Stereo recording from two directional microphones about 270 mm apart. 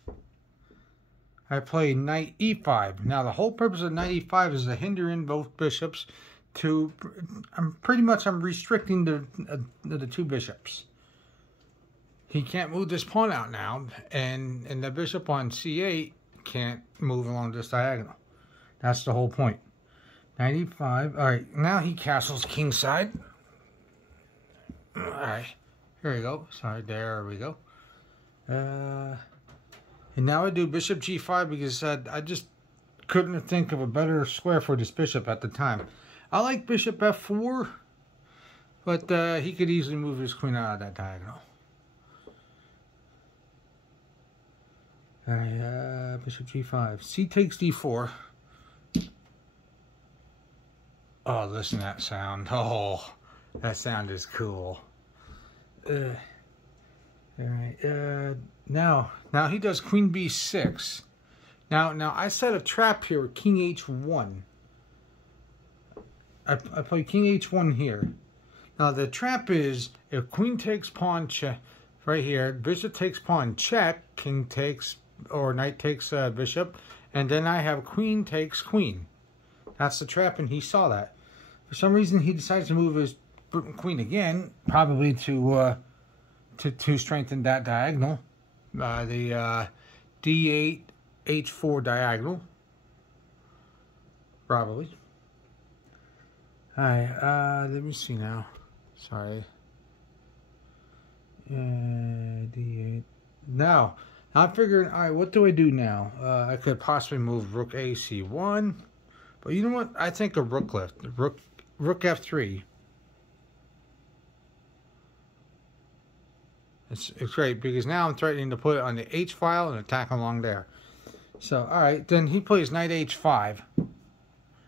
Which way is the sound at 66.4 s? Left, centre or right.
Left.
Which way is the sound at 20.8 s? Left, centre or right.
Centre.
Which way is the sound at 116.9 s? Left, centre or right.
Centre.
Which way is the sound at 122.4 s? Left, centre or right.
Centre.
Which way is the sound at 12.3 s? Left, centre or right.
Centre.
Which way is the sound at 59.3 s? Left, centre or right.
Centre.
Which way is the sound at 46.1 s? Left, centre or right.
Left.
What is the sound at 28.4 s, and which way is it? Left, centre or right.
Mantra, left.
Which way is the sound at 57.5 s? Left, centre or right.
Left.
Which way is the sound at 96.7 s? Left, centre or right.
Left.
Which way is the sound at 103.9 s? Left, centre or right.
Left.